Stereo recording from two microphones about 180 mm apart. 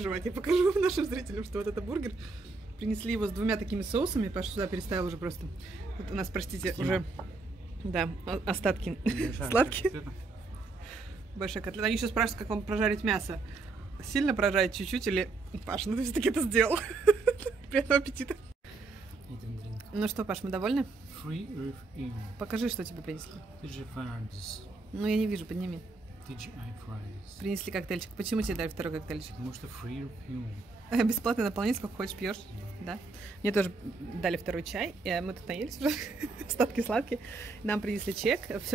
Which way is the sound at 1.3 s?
15° right (ahead or behind).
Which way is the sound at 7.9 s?
Centre (ahead or behind).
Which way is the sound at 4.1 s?
20° right (ahead or behind).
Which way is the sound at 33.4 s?
10° left (ahead or behind).